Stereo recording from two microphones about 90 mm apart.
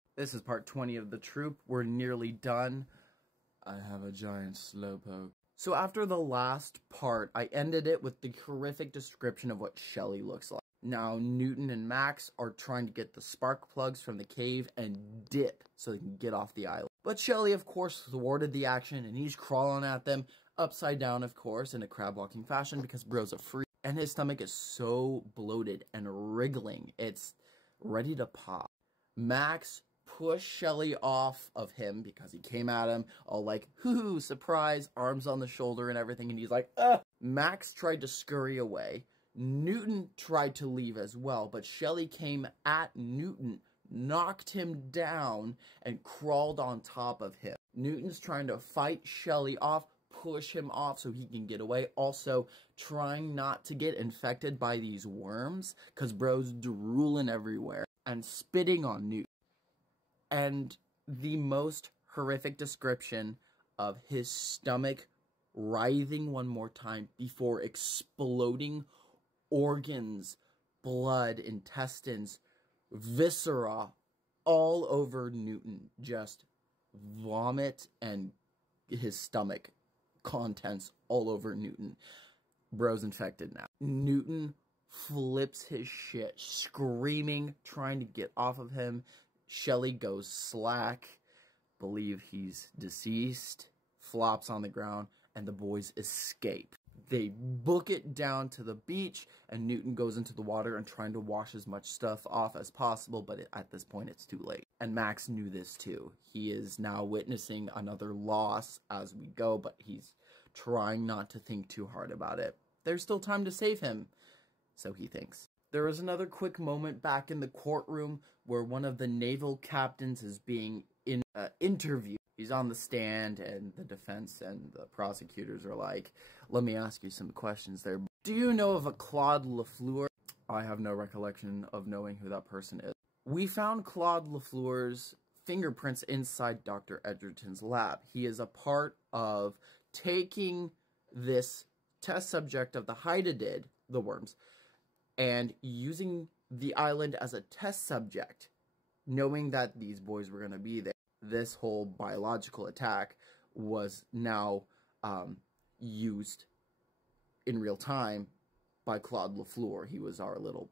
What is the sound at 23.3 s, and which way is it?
Speech, 60° right (ahead or behind).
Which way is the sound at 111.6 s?
30° right (ahead or behind).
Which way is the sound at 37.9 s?
50° right (ahead or behind).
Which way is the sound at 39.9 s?
70° right (ahead or behind).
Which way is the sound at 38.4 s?
35° right (ahead or behind).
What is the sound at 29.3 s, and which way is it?
Speech, 50° right (ahead or behind).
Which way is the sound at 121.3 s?
30° right (ahead or behind).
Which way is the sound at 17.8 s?
55° right (ahead or behind).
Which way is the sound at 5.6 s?
30° right (ahead or behind).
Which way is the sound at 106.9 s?
50° right (ahead or behind).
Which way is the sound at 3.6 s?
55° right (ahead or behind).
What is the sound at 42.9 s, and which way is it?
Speech, 60° right (ahead or behind).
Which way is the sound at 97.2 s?
50° right (ahead or behind).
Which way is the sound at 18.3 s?
35° right (ahead or behind).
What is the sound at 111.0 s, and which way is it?
Speech, 55° right (ahead or behind).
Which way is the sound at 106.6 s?
35° right (ahead or behind).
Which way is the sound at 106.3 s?
45° right (ahead or behind).